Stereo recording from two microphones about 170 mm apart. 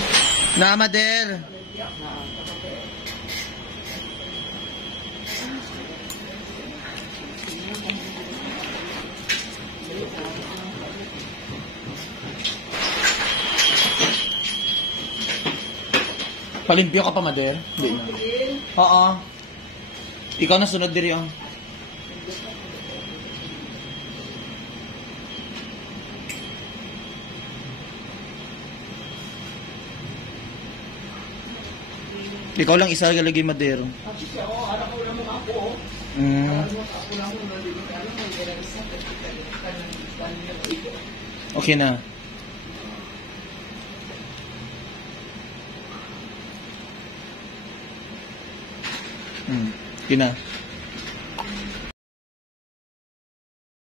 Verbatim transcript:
Na, Mader. Palimpyo ka pa, Mader? Hindi na. Oo. Ikaw na sunod diri, oh. Ikaw lang isa lagi, Mader. Mm. Okay na. Hmm. Okay na.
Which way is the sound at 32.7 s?
55° left (ahead or behind).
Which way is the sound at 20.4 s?
40° left (ahead or behind).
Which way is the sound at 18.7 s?
55° left (ahead or behind).